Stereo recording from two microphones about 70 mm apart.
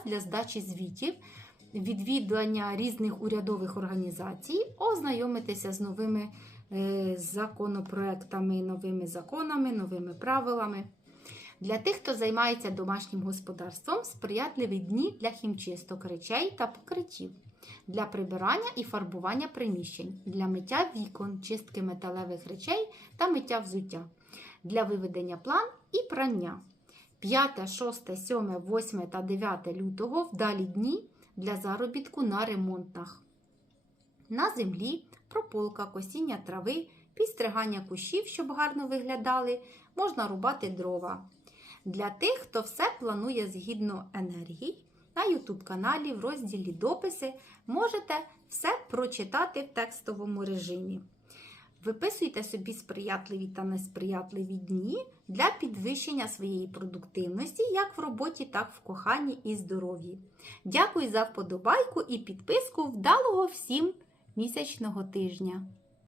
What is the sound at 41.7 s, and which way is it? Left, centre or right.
Speech, right.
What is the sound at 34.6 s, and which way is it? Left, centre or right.
Speech, right.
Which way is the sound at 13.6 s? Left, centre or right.
Right.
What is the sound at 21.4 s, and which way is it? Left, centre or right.
Speech, right.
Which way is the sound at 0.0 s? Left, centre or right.
Right.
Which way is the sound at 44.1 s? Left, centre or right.
Right.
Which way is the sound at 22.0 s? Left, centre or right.
Right.